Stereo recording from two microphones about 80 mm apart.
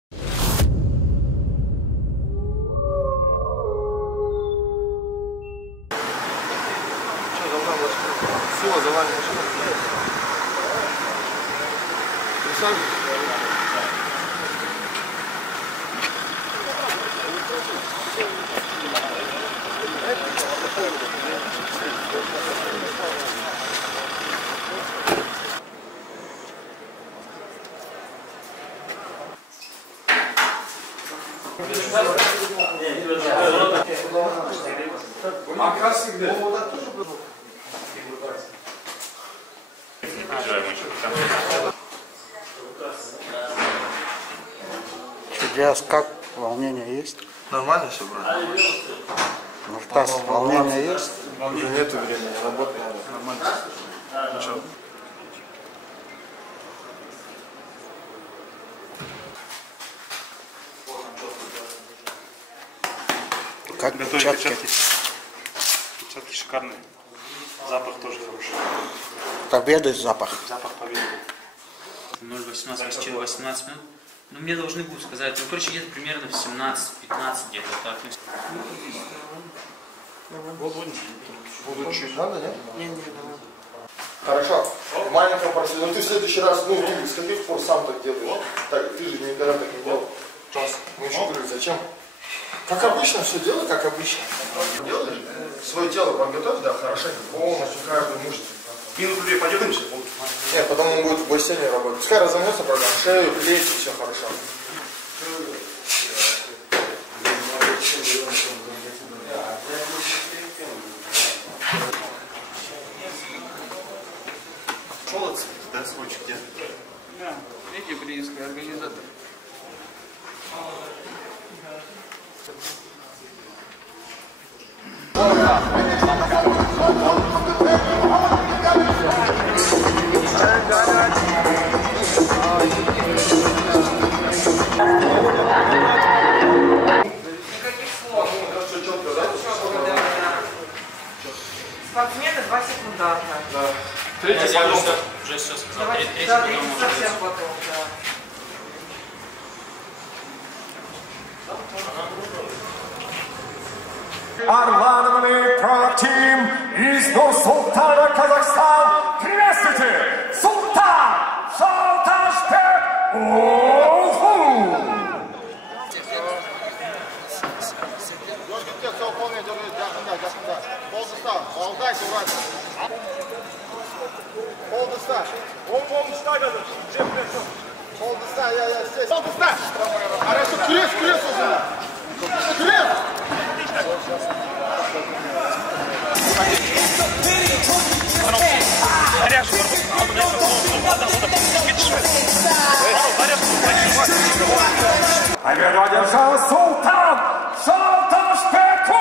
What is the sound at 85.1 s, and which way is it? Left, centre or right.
A man's voice, right.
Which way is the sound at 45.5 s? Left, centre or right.
Centre.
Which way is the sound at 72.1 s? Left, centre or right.
Centre.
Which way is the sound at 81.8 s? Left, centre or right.
Centre.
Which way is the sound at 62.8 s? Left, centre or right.
Centre.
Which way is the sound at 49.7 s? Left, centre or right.
Centre.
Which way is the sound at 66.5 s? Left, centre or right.
Centre.